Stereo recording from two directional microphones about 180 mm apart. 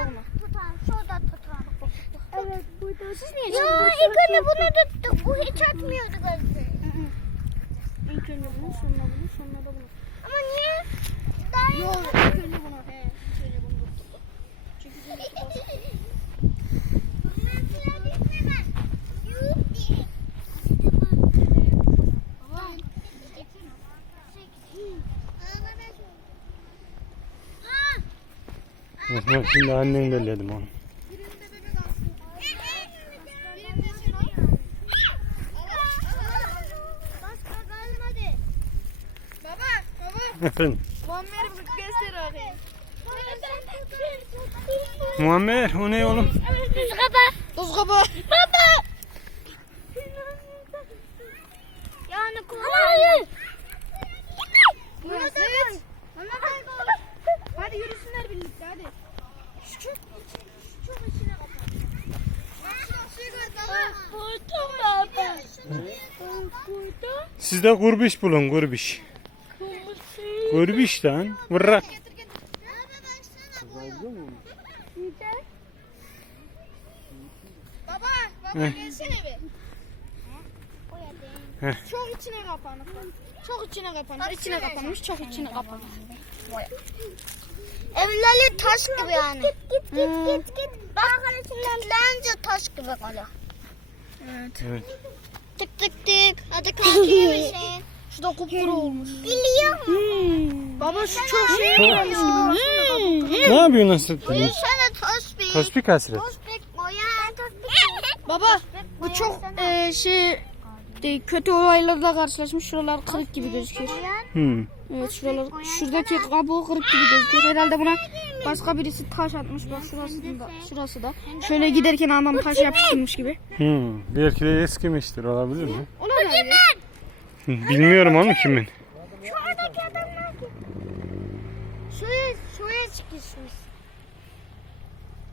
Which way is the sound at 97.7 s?
35° left (ahead or behind).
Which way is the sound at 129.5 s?
15° left (ahead or behind).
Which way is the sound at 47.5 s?
30° left (ahead or behind).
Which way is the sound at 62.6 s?
60° left (ahead or behind).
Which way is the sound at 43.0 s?
45° right (ahead or behind).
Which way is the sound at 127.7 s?
5° left (ahead or behind).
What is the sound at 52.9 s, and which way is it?
A child's voice, 35° left (ahead or behind).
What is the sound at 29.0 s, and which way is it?
Speech, 70° left (ahead or behind).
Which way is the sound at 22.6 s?
30° left (ahead or behind).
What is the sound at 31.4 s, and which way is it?
Clip-clop, 60° left (ahead or behind).